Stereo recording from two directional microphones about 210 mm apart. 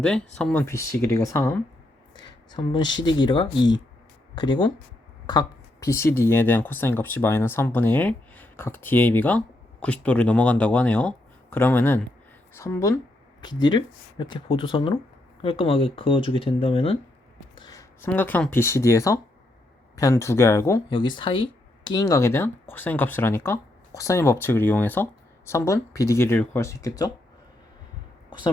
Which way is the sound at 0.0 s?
5° left (ahead or behind).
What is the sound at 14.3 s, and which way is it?
Speech, 25° left (ahead or behind).